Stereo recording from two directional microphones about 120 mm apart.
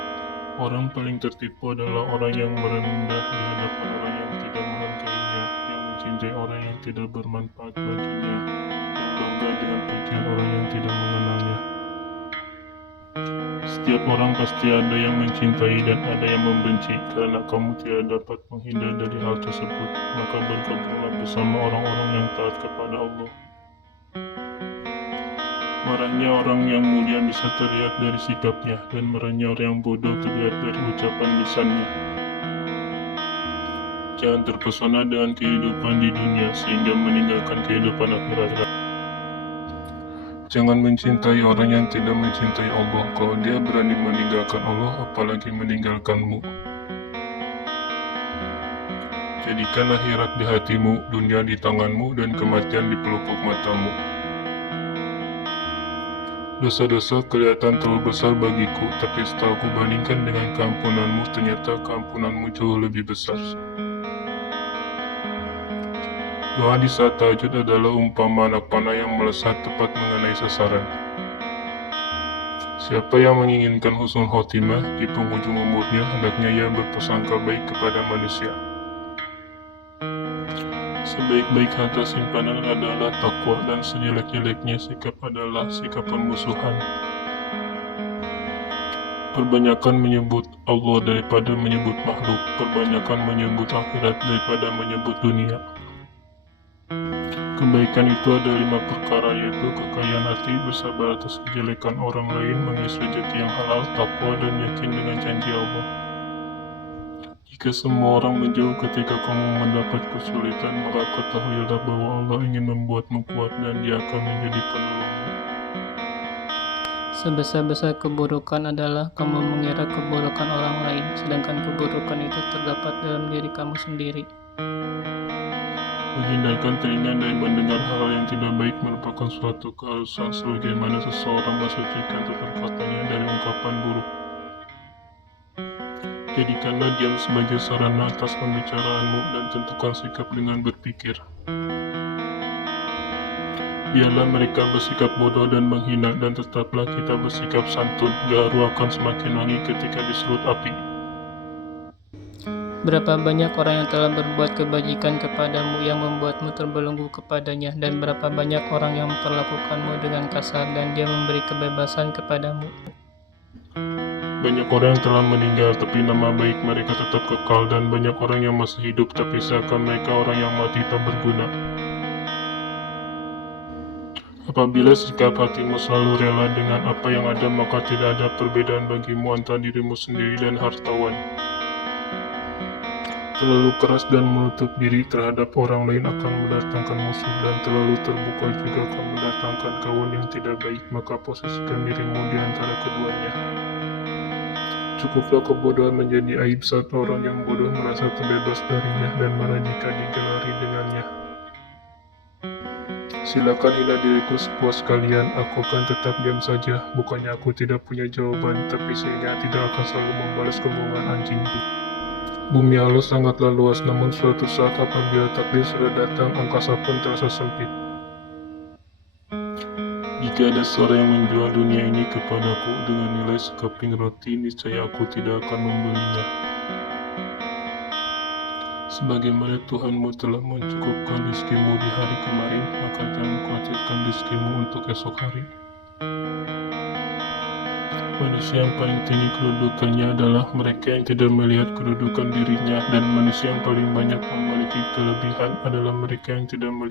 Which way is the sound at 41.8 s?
20° right (ahead or behind).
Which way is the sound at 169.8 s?
25° right (ahead or behind).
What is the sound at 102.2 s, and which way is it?
Speech, 25° right (ahead or behind).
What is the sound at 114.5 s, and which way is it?
Speech, 25° right (ahead or behind).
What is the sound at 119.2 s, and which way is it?
Speech, 30° right (ahead or behind).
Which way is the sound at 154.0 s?
25° right (ahead or behind).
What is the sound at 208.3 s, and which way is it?
Speech, 25° right (ahead or behind).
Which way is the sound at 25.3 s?
25° right (ahead or behind).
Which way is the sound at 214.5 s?
25° right (ahead or behind).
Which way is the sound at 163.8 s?
25° right (ahead or behind).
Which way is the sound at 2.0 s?
20° right (ahead or behind).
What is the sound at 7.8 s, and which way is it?
Music, 25° right (ahead or behind).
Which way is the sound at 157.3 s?
55° left (ahead or behind).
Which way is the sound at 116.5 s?
25° right (ahead or behind).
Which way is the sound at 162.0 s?
60° left (ahead or behind).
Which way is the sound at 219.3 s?
30° right (ahead or behind).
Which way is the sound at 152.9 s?
50° left (ahead or behind).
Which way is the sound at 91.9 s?
25° right (ahead or behind).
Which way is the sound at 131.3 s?
25° right (ahead or behind).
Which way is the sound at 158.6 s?
25° right (ahead or behind).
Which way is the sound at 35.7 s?
30° right (ahead or behind).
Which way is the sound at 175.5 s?
25° right (ahead or behind).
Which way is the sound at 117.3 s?
50° left (ahead or behind).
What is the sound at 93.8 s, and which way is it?
Speech, 25° right (ahead or behind).